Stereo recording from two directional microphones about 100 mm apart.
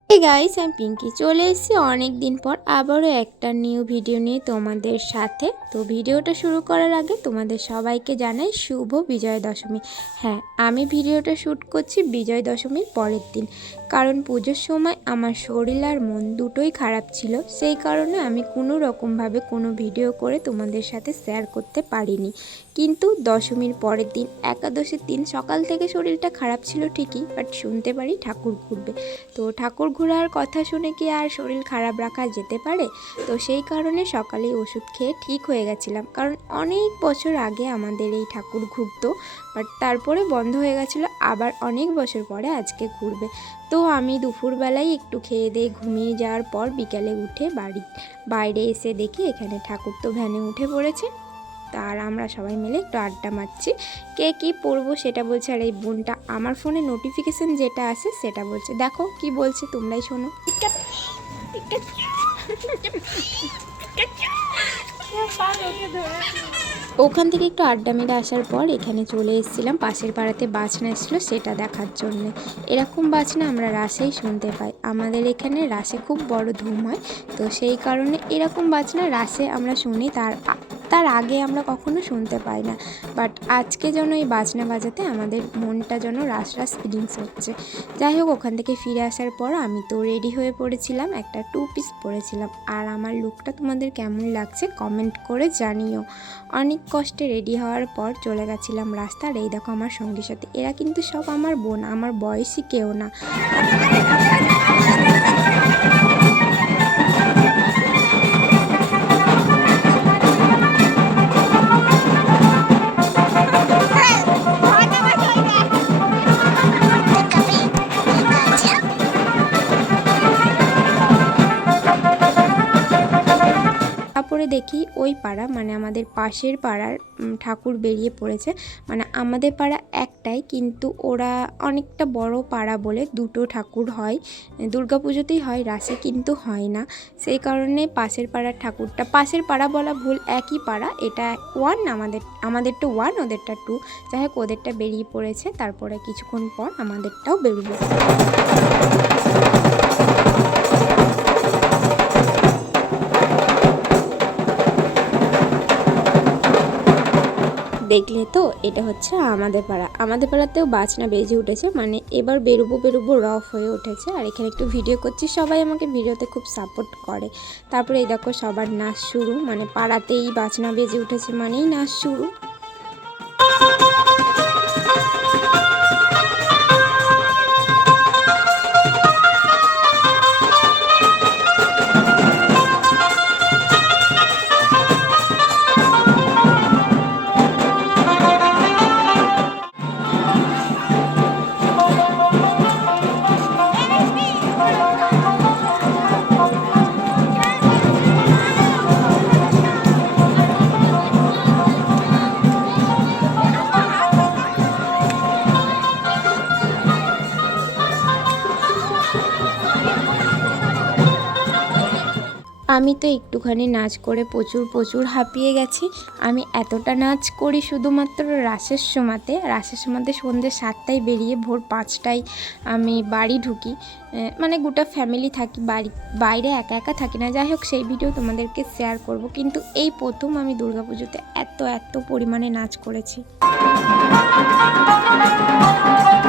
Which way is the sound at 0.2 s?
85° right.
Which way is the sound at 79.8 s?
50° right (ahead or behind).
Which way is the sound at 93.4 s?
40° right (ahead or behind).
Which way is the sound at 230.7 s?
50° right (ahead or behind).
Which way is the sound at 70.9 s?
50° right (ahead or behind).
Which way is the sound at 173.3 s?
15° right (ahead or behind).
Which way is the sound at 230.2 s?
40° right (ahead or behind).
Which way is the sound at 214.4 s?
55° right (ahead or behind).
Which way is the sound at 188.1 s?
5° right (ahead or behind).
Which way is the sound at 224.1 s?
35° right (ahead or behind).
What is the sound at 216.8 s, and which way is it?
A woman's voice, 35° right (ahead or behind).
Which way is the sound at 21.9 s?
55° right (ahead or behind).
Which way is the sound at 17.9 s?
25° right (ahead or behind).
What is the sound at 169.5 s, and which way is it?
Speech, 50° right (ahead or behind).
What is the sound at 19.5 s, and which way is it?
Speech, 25° right (ahead or behind).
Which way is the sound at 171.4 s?
50° right (ahead or behind).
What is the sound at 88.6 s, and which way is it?
Speech, 45° right (ahead or behind).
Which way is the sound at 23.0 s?
35° right (ahead or behind).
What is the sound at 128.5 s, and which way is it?
A woman's voice, 25° right (ahead or behind).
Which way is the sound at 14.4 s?
40° right (ahead or behind).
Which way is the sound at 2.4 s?
75° right (ahead or behind).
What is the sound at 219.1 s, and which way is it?
A woman's voice, 40° right (ahead or behind).